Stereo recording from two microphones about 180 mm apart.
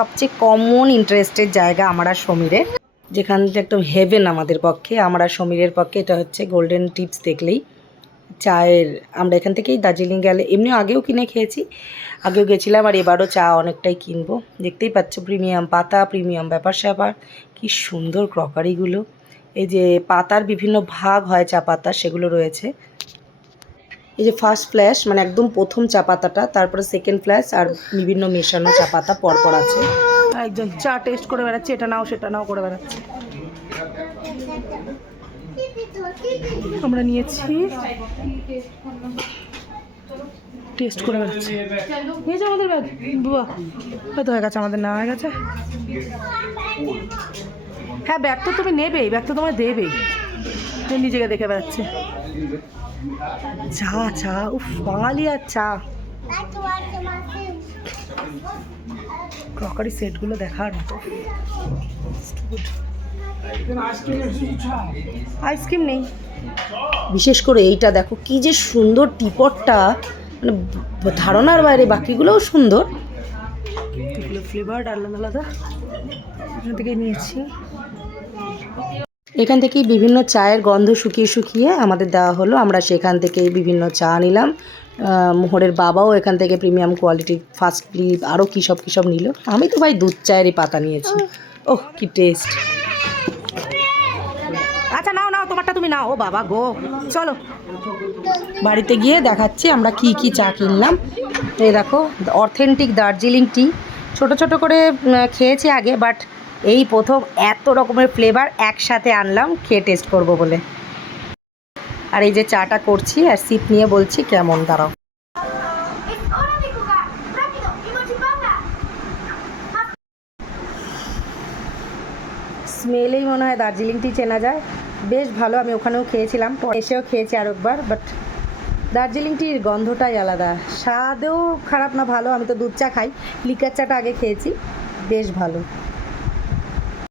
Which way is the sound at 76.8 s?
20° left (ahead or behind).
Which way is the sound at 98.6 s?
35° left (ahead or behind).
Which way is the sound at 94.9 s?
10° left (ahead or behind).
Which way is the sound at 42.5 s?
40° left (ahead or behind).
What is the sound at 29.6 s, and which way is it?
Speech, 40° left (ahead or behind).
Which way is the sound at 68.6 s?
15° left (ahead or behind).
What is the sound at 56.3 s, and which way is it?
A child's voice, 55° left (ahead or behind).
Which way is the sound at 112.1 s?
Centre (ahead or behind).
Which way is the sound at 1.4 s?
15° left (ahead or behind).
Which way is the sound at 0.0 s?
15° left (ahead or behind).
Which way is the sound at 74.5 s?
5° left (ahead or behind).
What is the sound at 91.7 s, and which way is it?
Speech, 25° left (ahead or behind).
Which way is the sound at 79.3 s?
25° left (ahead or behind).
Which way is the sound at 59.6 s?
10° left (ahead or behind).